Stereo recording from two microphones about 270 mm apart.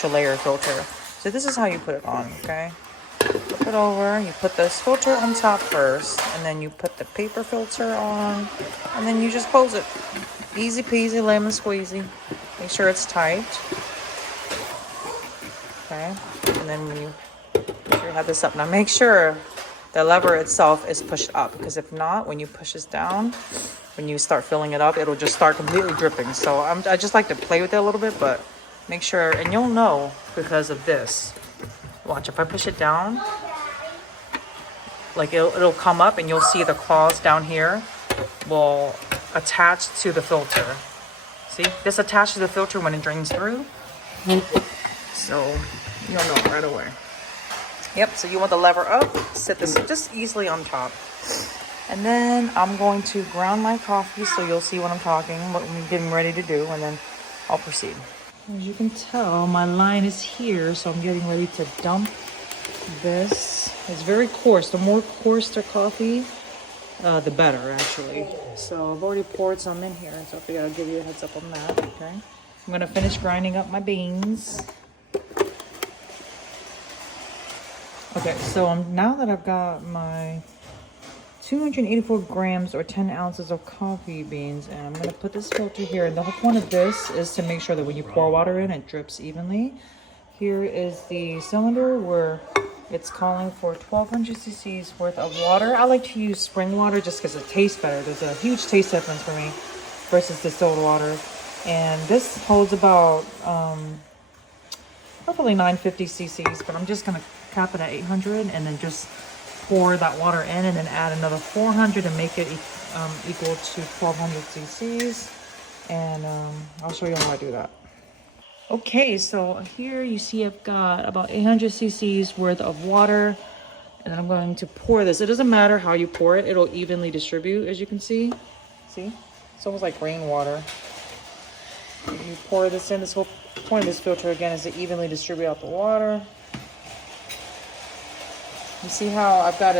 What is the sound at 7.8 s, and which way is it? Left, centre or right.
Speech, centre.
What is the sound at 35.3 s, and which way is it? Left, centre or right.
Speech, centre.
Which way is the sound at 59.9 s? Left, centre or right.
Centre.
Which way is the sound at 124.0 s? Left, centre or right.
Centre.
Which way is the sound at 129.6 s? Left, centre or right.
Centre.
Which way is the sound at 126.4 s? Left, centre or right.
Centre.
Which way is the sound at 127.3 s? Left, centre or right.
Right.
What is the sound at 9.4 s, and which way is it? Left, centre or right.
Speech, centre.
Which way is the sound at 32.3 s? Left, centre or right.
Centre.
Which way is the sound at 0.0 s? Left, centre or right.
Centre.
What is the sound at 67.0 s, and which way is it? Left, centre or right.
Speech, right.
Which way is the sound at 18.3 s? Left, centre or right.
Centre.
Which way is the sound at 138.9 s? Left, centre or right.
Centre.